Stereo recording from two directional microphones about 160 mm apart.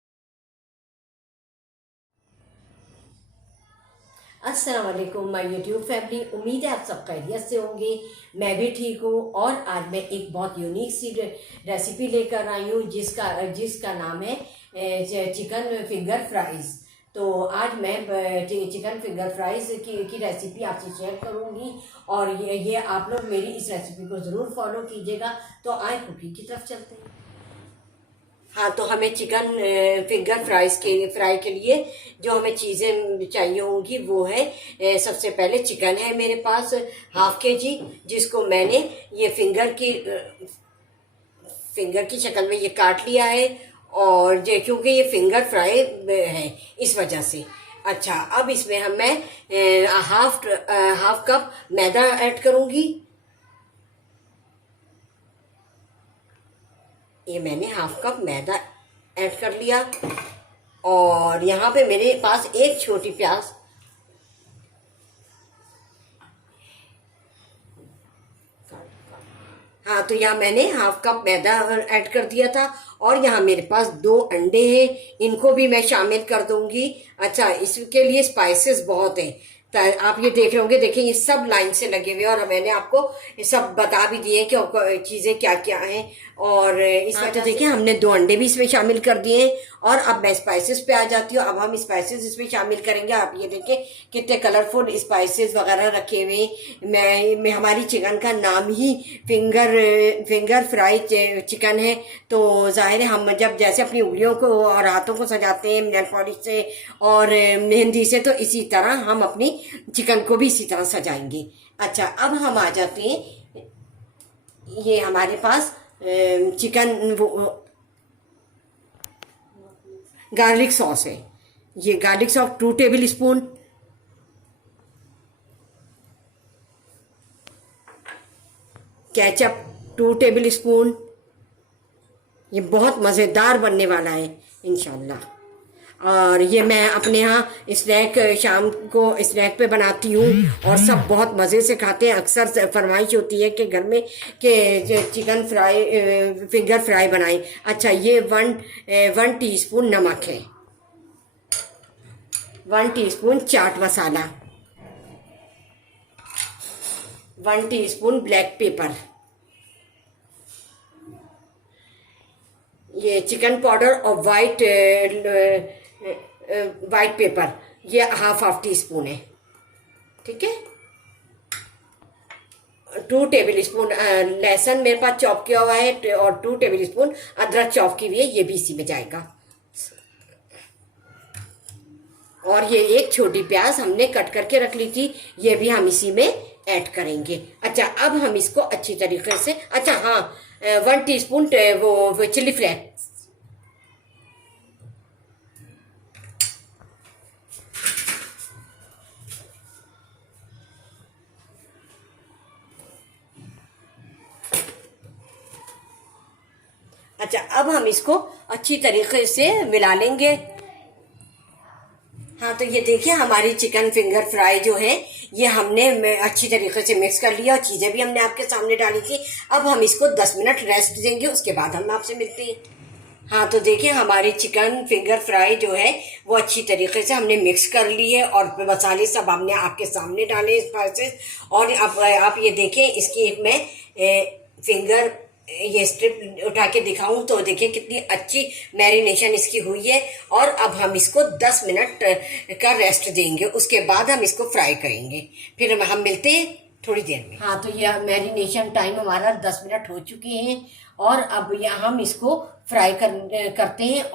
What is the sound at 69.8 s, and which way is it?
A woman's voice, 90° right.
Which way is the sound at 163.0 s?
90° right.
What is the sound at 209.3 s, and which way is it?
A woman's voice, 90° right.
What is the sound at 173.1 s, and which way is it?
A woman's voice, 75° right (ahead or behind).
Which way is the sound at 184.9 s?
90° right.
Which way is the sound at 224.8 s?
90° right.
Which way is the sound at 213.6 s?
60° right (ahead or behind).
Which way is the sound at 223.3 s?
75° right (ahead or behind).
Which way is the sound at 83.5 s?
70° right (ahead or behind).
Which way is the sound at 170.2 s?
80° right.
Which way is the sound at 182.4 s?
90° right.